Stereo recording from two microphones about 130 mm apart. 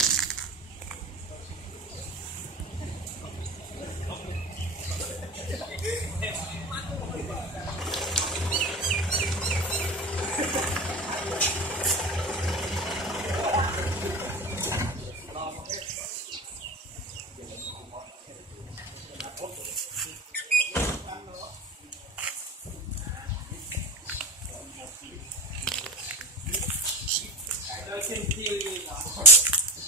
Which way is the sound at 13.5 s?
15° right (ahead or behind).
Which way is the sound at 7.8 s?
Centre (ahead or behind).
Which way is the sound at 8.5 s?
Centre (ahead or behind).